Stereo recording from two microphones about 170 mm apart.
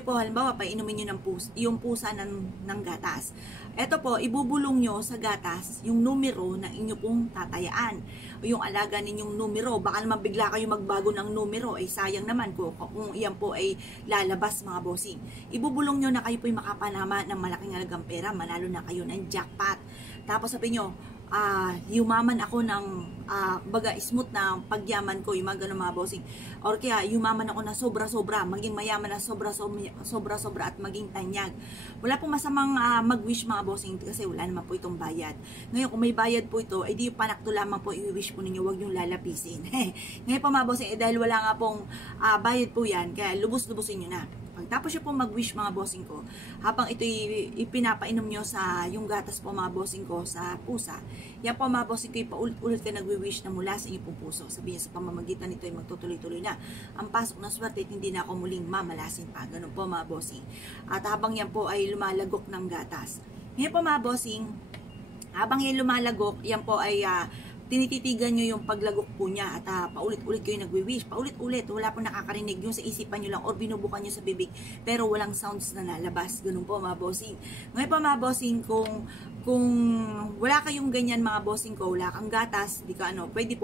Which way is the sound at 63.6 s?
15° right (ahead or behind).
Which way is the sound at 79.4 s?
5° right (ahead or behind).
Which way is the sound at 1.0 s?
15° right (ahead or behind).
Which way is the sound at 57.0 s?
15° right (ahead or behind).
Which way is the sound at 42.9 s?
10° right (ahead or behind).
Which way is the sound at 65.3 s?
5° right (ahead or behind).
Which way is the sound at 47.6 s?
10° right (ahead or behind).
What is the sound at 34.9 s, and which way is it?
Speech, 10° right (ahead or behind).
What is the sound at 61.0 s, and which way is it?
Speech, 5° right (ahead or behind).